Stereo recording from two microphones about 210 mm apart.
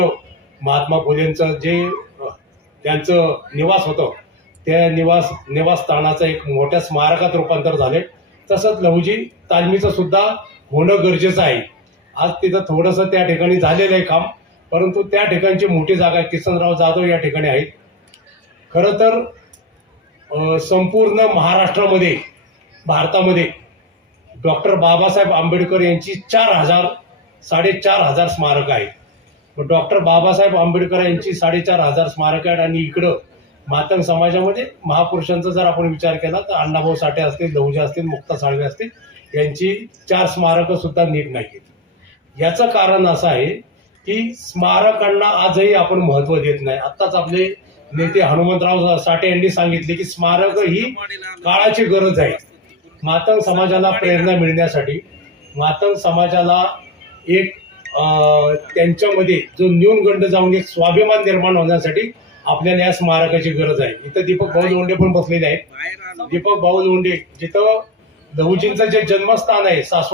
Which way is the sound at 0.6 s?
60° right (ahead or behind).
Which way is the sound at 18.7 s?
65° right (ahead or behind).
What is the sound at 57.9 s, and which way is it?
A man's voice, 60° right (ahead or behind).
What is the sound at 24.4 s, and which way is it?
A man's voice, 60° right (ahead or behind).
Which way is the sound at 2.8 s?
60° right (ahead or behind).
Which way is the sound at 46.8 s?
60° right (ahead or behind).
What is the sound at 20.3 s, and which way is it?
A man's voice, 65° right (ahead or behind).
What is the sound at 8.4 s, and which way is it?
A man's voice, 60° right (ahead or behind).